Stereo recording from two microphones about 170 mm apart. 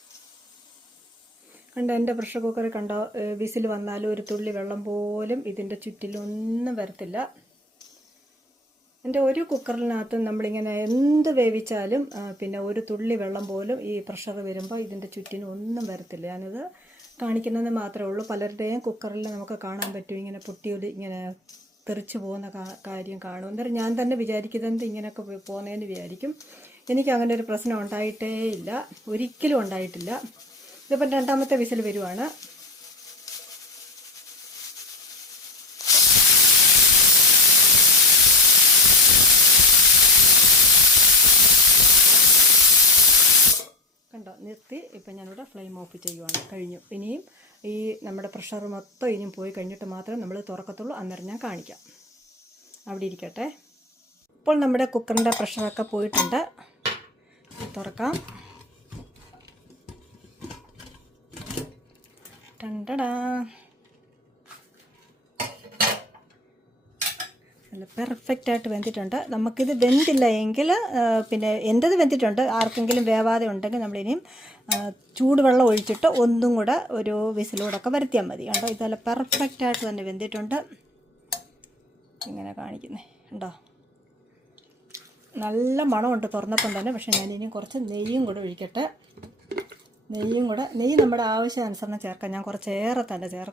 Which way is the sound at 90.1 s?
25° right (ahead or behind).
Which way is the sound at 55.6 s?
10° left (ahead or behind).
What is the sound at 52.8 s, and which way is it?
Speech, 5° right (ahead or behind).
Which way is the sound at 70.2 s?
Centre (ahead or behind).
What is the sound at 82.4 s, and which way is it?
Speech, 5° right (ahead or behind).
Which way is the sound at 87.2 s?
25° right (ahead or behind).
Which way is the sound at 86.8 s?
10° right (ahead or behind).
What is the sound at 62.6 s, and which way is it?
Speech, 5° right (ahead or behind).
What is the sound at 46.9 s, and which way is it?
Speech, 10° right (ahead or behind).